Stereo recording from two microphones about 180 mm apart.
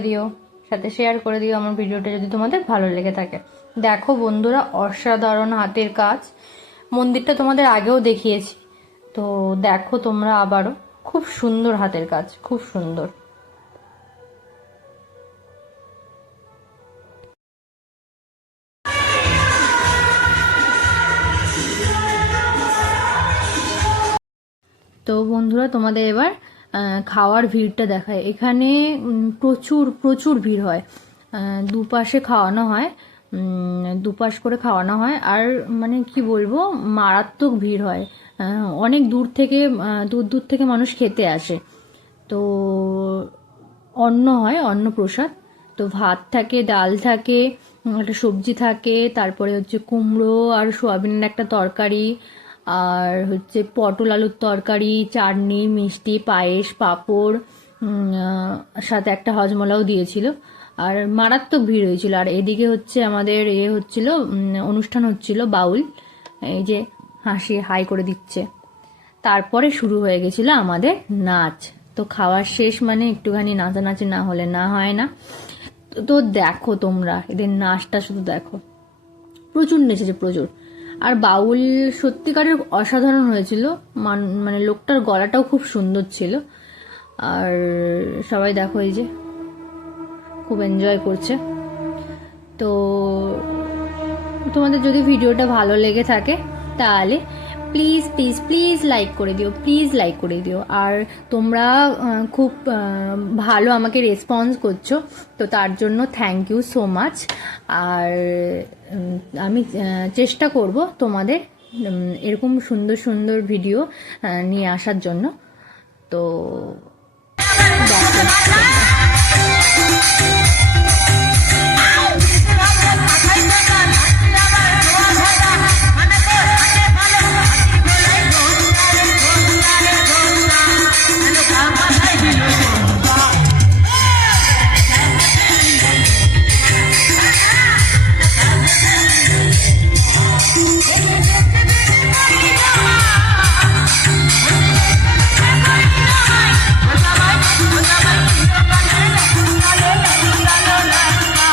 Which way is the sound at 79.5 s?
25° left (ahead or behind).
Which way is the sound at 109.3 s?
25° left (ahead or behind).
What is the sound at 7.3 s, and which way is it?
Speech, 20° left (ahead or behind).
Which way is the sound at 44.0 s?
30° left (ahead or behind).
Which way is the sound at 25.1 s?
30° left (ahead or behind).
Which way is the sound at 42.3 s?
30° left (ahead or behind).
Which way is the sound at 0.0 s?
20° left (ahead or behind).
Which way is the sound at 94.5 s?
30° left (ahead or behind).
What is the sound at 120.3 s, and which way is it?
Music, 10° left (ahead or behind).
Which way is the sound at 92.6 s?
30° left (ahead or behind).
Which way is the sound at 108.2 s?
20° left (ahead or behind).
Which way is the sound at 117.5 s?
10° left (ahead or behind).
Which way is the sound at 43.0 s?
25° left (ahead or behind).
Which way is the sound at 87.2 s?
30° left (ahead or behind).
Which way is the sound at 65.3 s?
30° left (ahead or behind).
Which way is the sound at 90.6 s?
25° left (ahead or behind).